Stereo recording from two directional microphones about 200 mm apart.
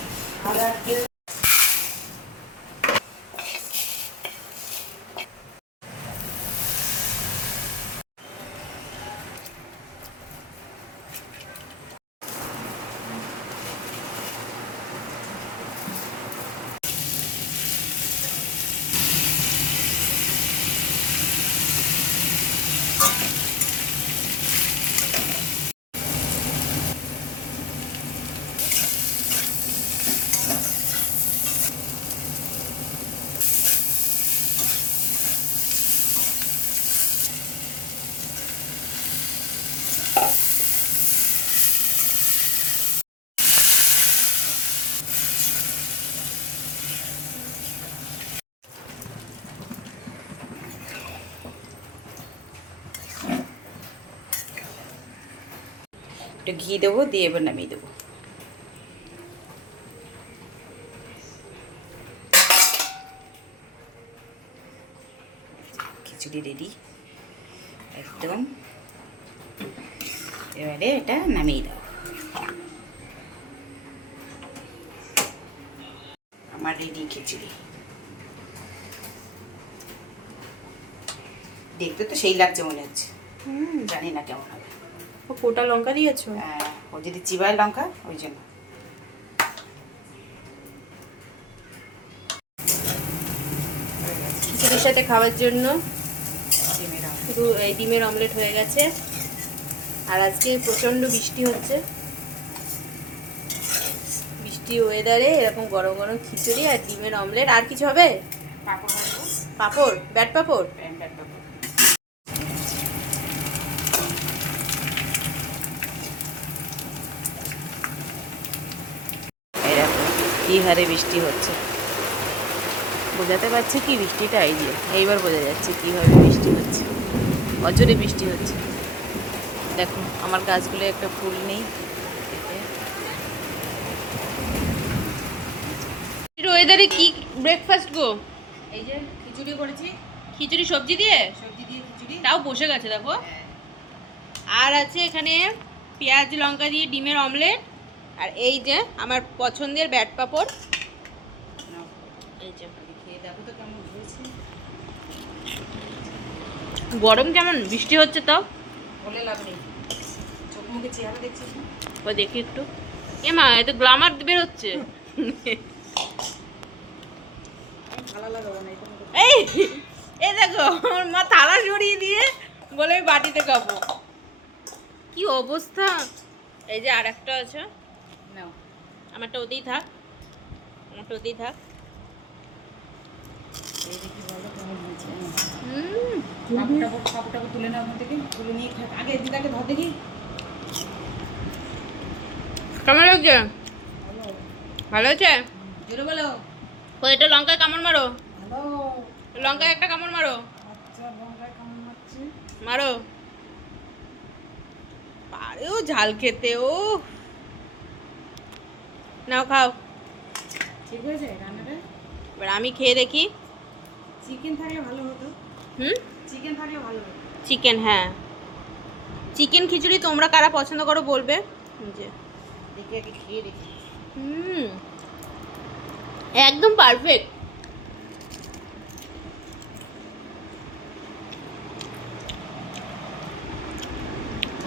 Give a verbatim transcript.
একটু ঘি দেবো, দিয়ে এবার নামিয়ে দেবো। খিচুড়ি রেডি একদম। এবারে এটা নামিয়ে দাও। আমার রেডি খিচুড়ি। দেখতে তো সেই লাগছে মনে হচ্ছে, হুম জানি না কেমন হবে। ও গোটা লঙ্কা দিয়েছো? হ্যাঁ, ও যদি চিবায় লঙ্কা ওই জন্য। খিচুড়ির সাথে খাওয়ার জন্য শুধু এই ডিমের অমলেট হয়ে গেছে। আর আজকে প্রচণ্ড বৃষ্টি হচ্ছে, বৃষ্টি ওয়েদারে এরকম গরম গরম খিচুড়ি আর ডিমের অমলেট। আর কিছু হবে? পাঁপড়। পাঁপড়? ব্যাট পাঁপড়? ব্যাট পাঁপড়। কি হারে বৃষ্টি হচ্ছে, বোঝাতে পারছি কি বৃষ্টিটা? এই যে এইবার বোঝা যাচ্ছে কীভাবে বৃষ্টি হচ্ছে, অজরে বৃষ্টি হচ্ছে। দেখো আমার গাছগুলো একটা ফুল নেই। ওয়েদারে কি ব্রেকফাস্ট গো? এই যে খিচুড়ি করেছি। খিচুড়ি সবজি দিয়ে? সবজি দিয়ে খিচুড়ি, তাও বসে গেছে দেখো। আর আছে এখানে পেঁয়াজ লঙ্কা দিয়ে ডিমের অমলেট। আর এই যে আমার পছন্দের ব্যাট পাঁপড়। এই যে খেয়ে দেখো তো কেমন হয়েছে। গরম কেমন, বৃষ্টি হচ্ছে তাও বলে লাভ নেই। চোখ মুখে চেহারা দেখছিস না? ও দেখি একটু। এ মা, এ তো গ্ল্যামার বের হচ্ছে। ভালো লাগাবো না এই এই দেখো আমার মা থালা সরিয়ে দিয়ে বলে আমি বাটিতে খাবো। কি অবস্থা। এই যে আর একটা আছে, নাও আমারটা ওতেই থাক, আমারটা ওতেই থাক। এই দেখি বলো কেমন হয়েছে। হুম, পাপড়টা পাপড়টা তুলে নাও ওখান থেকে, তুলে নিয়ে খা। আগে এদিকে ধর দেখি কেমন লাগছে। ভালো আছে? জোরে বলো। ও এটা লঙ্কায় কামড় মারো। ভালো, লঙ্কায় একটা কামড় মারো। আচ্ছা, লঙ্কায় কামড় মারছি, মারো। পারেও ঝাল খেতে। ও নাও খাও। ঠিক হয়েছে রান্নাটা? এবার আমি খেয়ে দেখি। চিকেন থাকলে ভালো হতো। হুম, চিকেন থাকলে ভালো হতো। চিকেন, হ্যাঁ চিকেন খিচুড়ি তোমরা কারা পছন্দ করো বলবে। যে দেখি আগে খেয়ে দেখি। হুম, একদম পারফেক্ট।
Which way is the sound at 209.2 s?
5° right (ahead or behind).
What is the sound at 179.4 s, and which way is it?
A woman's voice, 35° left (ahead or behind).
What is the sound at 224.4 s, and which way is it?
A woman's voice, 15° left (ahead or behind).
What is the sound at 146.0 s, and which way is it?
A woman's voice, centre (ahead or behind).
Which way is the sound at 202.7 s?
5° left (ahead or behind).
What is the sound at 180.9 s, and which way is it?
A woman's voice, centre (ahead or behind).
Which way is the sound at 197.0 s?
Centre (ahead or behind).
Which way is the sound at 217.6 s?
5° left (ahead or behind).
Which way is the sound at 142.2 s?
5° right (ahead or behind).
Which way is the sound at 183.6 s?
Centre (ahead or behind).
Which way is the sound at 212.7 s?
Centre (ahead or behind).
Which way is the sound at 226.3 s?
5° left (ahead or behind).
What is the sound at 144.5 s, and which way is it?
A woman's voice, 5° right (ahead or behind).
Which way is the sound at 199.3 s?
5° right (ahead or behind).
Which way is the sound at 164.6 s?
5° left (ahead or behind).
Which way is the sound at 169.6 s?
Centre (ahead or behind).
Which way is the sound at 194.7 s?
5° left (ahead or behind).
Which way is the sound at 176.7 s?
5° right (ahead or behind).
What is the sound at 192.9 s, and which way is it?
A woman's voice, 10° left (ahead or behind).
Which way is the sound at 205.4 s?
5° left (ahead or behind).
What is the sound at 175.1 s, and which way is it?
A woman's voice, 10° left (ahead or behind).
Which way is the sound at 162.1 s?
5° left (ahead or behind).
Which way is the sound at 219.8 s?
10° left (ahead or behind).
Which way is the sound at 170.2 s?
5° right (ahead or behind).